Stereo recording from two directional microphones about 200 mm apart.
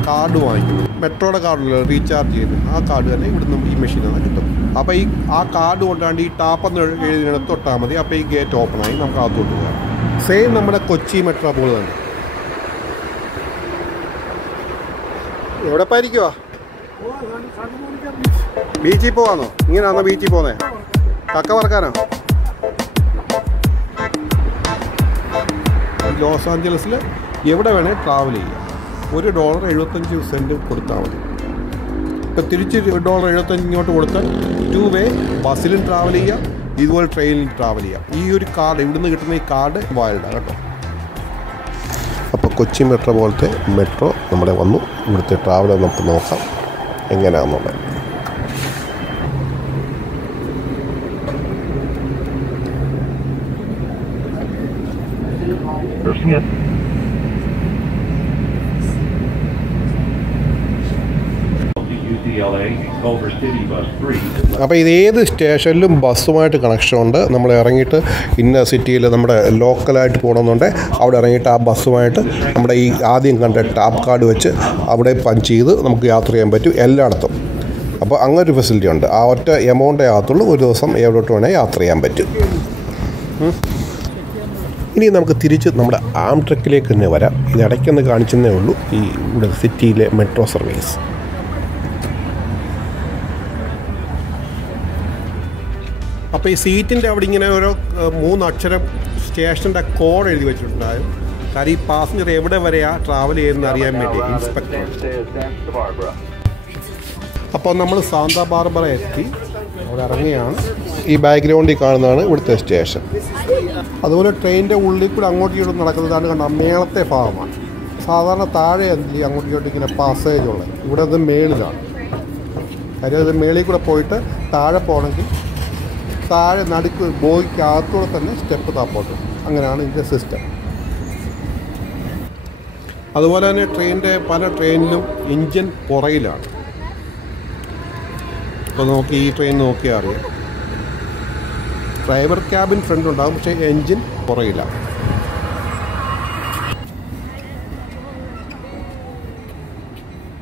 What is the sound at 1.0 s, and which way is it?
Speech, 40° left (ahead or behind).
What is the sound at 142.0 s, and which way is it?
Speech, 25° left (ahead or behind).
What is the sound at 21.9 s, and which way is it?
Speech, centre (ahead or behind).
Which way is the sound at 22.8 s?
Centre (ahead or behind).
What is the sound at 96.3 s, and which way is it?
Speech, 30° left (ahead or behind).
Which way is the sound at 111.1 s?
Centre (ahead or behind).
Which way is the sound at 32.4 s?
30° left (ahead or behind).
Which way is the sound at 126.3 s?
20° left (ahead or behind).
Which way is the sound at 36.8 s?
40° left (ahead or behind).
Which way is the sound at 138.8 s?
30° left (ahead or behind).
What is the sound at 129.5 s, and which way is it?
Speech, 25° left (ahead or behind).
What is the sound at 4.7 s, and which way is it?
Speech, 35° left (ahead or behind).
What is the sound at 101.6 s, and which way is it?
Speech, 30° left (ahead or behind).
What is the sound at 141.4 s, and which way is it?
Vehicle, 60° left (ahead or behind).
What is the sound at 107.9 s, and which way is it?
Speech, 30° left (ahead or behind).